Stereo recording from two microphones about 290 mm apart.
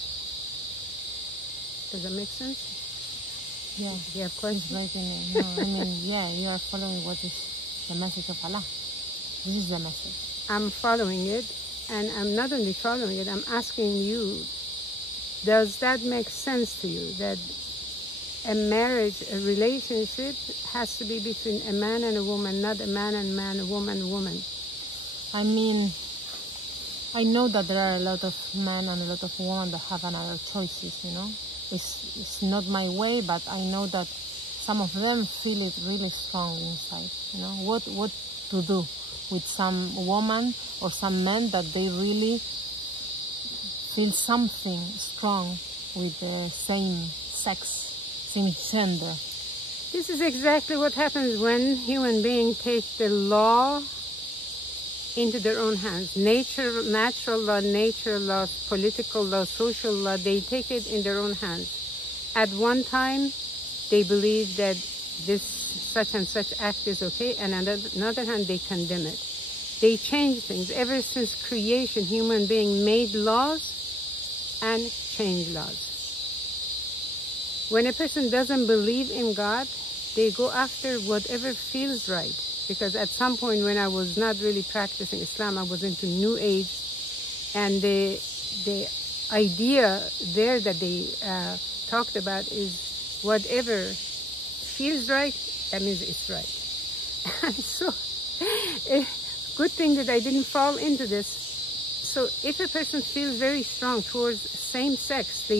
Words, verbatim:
Does that make sense? Yeah, yeah, of course. It's right in it. No, I mean, yeah, you are following what is the message of Allah. This is the message. I'm following it, and I'm not only following it, I'm asking you, does that make sense to you? That a marriage, a relationship has to be between a man and a woman, not a man and man, a woman and woman. I mean, I know that there are a lot of men and a lot of women that have another choices, you know. It's, it's not my way, but I know that some of them feel it really strong inside, you know. What, what to do with some woman or some men that they really feel something strong with the same sex, same gender. This is exactly what happens when human beings take the law into their own hands. Nature, natural law, nature laws, political law, social law, they take it in their own hands. At one time, they believe that this such and such act is okay, and on the other hand, they condemn it. They change things. Ever since creation, human beings made laws and changed laws. When a person doesn't believe in God, they go after whatever feels right. Because at some point when I was not really practicing Islam, I was into New Age, and the, the idea there that they uh, talked about is whatever feels right, that means it's right. And so, a good thing that I didn't fall into this. So if a person feels very strong towards same sex, they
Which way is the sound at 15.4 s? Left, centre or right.
Centre.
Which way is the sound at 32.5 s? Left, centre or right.
Centre.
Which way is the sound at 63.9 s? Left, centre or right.
Centre.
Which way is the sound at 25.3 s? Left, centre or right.
Centre.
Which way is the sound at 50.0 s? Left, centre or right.
Centre.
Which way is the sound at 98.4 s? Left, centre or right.
Centre.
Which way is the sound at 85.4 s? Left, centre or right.
Centre.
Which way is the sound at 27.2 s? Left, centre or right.
Centre.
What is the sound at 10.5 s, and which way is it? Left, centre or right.
Speech, centre.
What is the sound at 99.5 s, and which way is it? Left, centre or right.
Cricket, centre.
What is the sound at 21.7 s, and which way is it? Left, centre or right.
Speech, centre.